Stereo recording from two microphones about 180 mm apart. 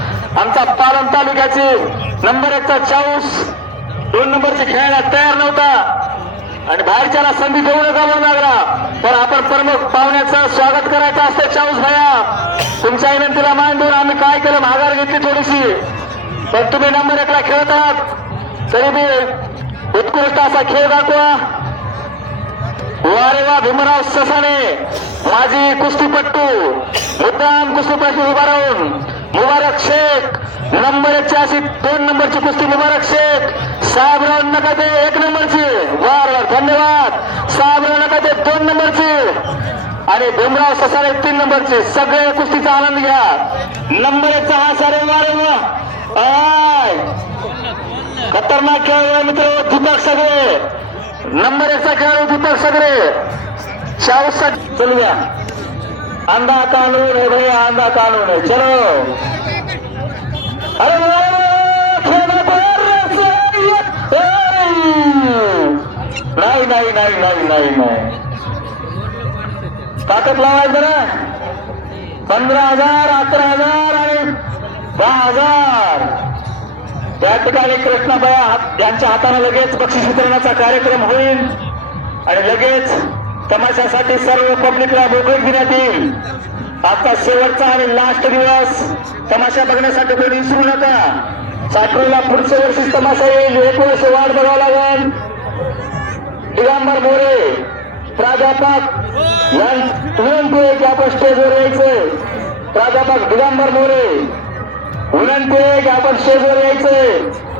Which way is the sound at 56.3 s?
35° right (ahead or behind).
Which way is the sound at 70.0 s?
35° right (ahead or behind).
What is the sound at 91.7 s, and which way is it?
A man's voice, 35° right (ahead or behind).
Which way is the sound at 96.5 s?
30° right (ahead or behind).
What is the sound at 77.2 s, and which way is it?
A man's voice, 35° right (ahead or behind).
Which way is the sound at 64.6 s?
35° right (ahead or behind).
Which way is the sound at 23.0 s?
30° right (ahead or behind).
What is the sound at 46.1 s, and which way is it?
Bleat, 40° right (ahead or behind).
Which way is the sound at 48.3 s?
35° right (ahead or behind).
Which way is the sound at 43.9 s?
35° right (ahead or behind).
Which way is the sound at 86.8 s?
40° right (ahead or behind).